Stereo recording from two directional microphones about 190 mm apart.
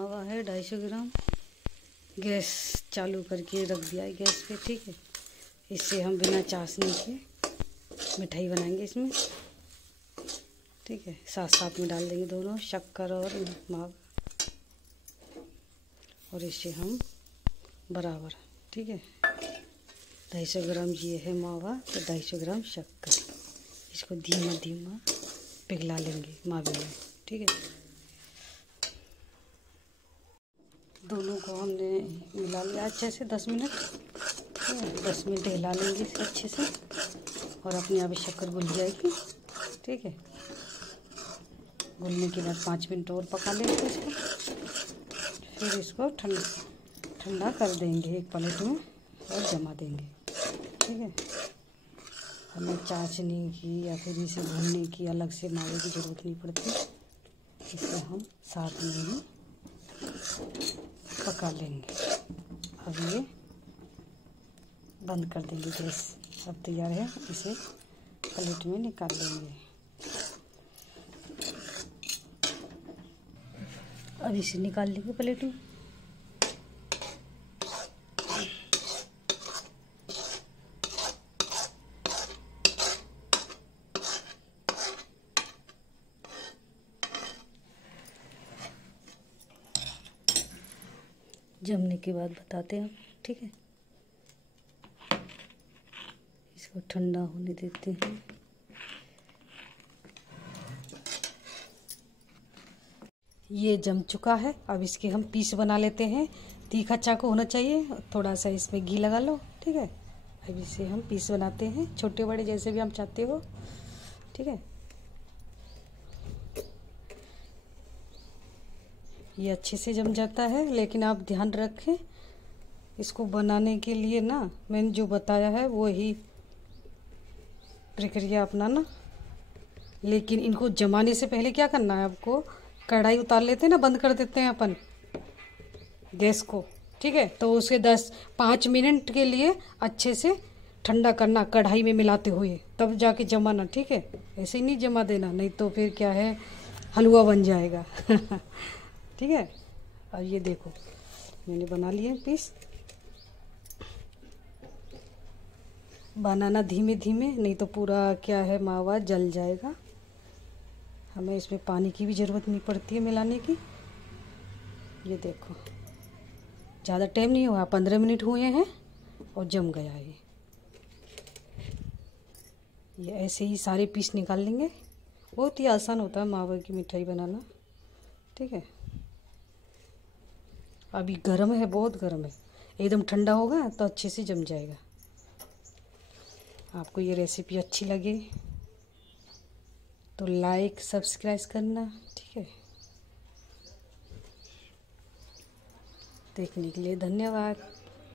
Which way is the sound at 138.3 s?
30° left (ahead or behind).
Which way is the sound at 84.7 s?
15° right (ahead or behind).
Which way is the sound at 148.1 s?
30° left (ahead or behind).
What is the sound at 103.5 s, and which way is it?
A woman's voice, 25° left (ahead or behind).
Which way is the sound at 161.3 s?
30° left (ahead or behind).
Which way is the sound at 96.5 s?
Centre (ahead or behind).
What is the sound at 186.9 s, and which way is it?
Speech, 30° left (ahead or behind).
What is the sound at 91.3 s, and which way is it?
Speech, centre (ahead or behind).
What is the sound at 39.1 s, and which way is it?
Dishes, 15° right (ahead or behind).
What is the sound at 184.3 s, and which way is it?
Speech, 15° left (ahead or behind).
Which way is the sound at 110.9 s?
20° left (ahead or behind).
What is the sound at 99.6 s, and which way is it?
Biting, 5° left (ahead or behind).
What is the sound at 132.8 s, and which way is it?
A woman's voice, 30° left (ahead or behind).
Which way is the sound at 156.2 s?
30° left (ahead or behind).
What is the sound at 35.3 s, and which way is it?
Speech, centre (ahead or behind).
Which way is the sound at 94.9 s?
5° left (ahead or behind).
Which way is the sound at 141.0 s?
30° left (ahead or behind).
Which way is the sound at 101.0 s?
60° right (ahead or behind).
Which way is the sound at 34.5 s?
Centre (ahead or behind).